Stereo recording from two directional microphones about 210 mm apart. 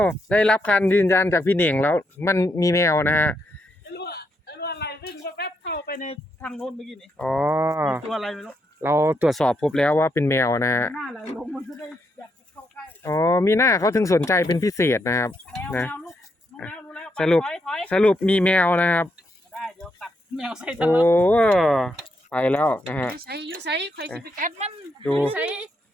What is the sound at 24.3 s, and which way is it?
Speech, 40° right (ahead or behind).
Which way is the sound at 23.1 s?
50° right (ahead or behind).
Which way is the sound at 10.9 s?
Centre (ahead or behind).